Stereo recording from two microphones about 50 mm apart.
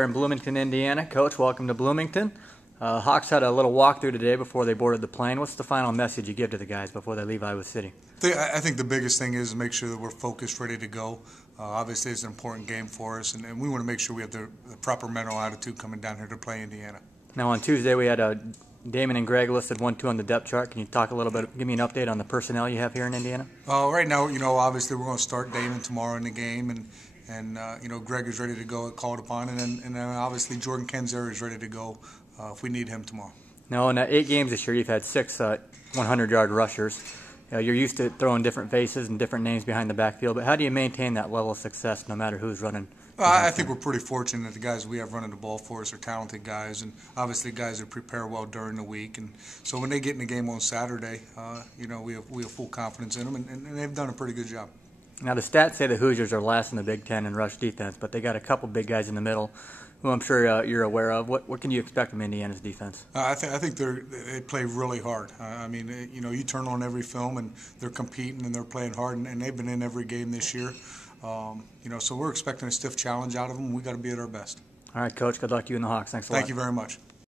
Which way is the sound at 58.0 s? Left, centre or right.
Left.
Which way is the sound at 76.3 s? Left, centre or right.
Centre.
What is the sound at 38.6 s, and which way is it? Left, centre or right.
Speech, left.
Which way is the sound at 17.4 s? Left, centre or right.
Left.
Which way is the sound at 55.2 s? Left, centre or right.
Left.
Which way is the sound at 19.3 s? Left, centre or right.
Left.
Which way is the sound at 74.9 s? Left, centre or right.
Left.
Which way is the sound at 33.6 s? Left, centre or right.
Left.